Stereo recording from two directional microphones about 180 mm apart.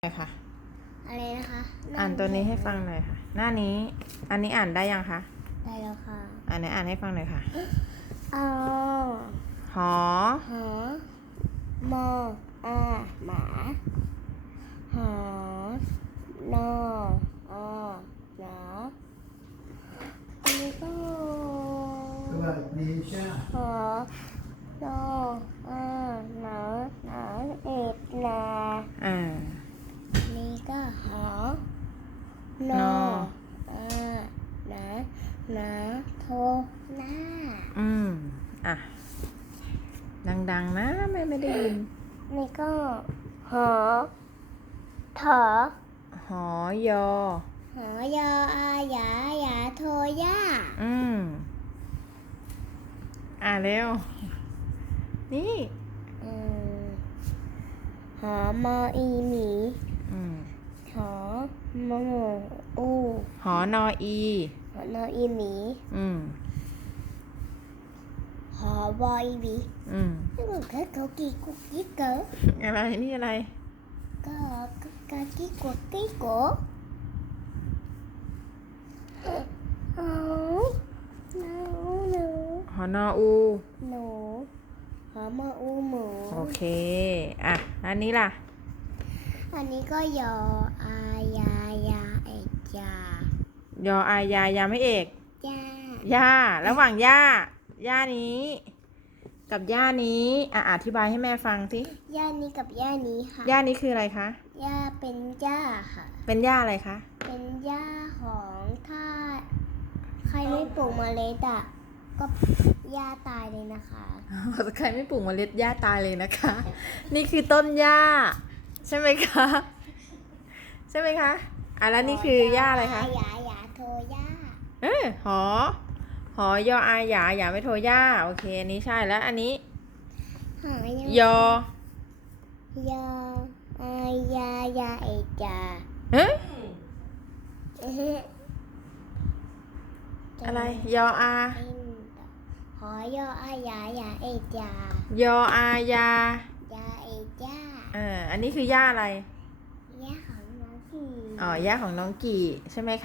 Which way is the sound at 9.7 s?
10° left (ahead or behind).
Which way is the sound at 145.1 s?
10° left (ahead or behind).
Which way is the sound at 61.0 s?
30° right (ahead or behind).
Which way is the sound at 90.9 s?
45° right (ahead or behind).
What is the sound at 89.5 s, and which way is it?
A child's voice, 50° right (ahead or behind).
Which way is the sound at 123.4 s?
35° right (ahead or behind).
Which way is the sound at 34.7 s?
35° right (ahead or behind).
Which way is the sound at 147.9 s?
10° left (ahead or behind).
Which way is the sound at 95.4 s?
50° right (ahead or behind).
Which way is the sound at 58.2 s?
35° right (ahead or behind).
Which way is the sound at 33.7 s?
35° right (ahead or behind).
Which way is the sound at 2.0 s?
20° left (ahead or behind).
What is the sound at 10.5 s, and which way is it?
Child singing, 30° right (ahead or behind).